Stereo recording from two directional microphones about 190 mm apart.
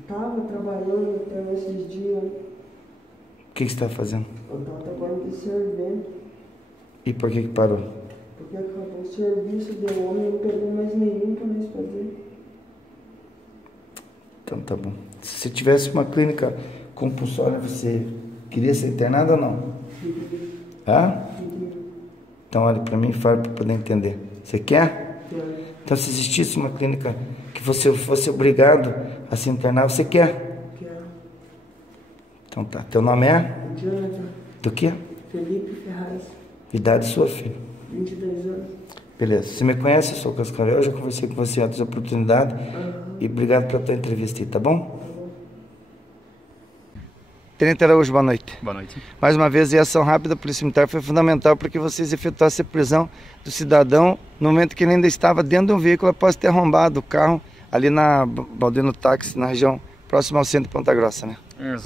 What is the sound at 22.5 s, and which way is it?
A man's voice, 35° left (ahead or behind).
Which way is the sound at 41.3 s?
35° left (ahead or behind).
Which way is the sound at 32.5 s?
25° left (ahead or behind).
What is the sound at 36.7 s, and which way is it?
A man's voice, 30° left (ahead or behind).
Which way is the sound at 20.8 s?
30° left (ahead or behind).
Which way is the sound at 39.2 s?
25° left (ahead or behind).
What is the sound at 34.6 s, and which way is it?
Speech, 35° left (ahead or behind).